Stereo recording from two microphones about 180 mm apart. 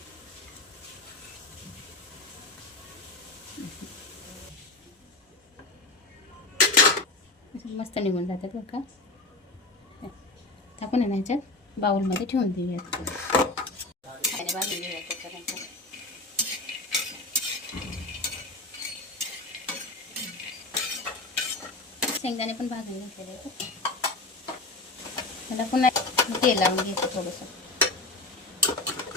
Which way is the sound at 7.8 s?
35° left (ahead or behind).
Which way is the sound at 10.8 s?
35° left (ahead or behind).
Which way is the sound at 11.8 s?
60° left (ahead or behind).